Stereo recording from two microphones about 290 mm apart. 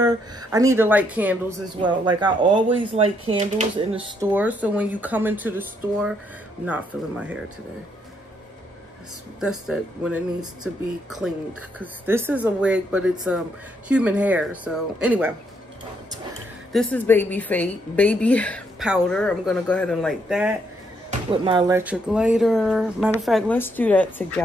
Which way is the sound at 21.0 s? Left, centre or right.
Centre.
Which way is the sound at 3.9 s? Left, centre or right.
Centre.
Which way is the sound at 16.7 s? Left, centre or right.
Centre.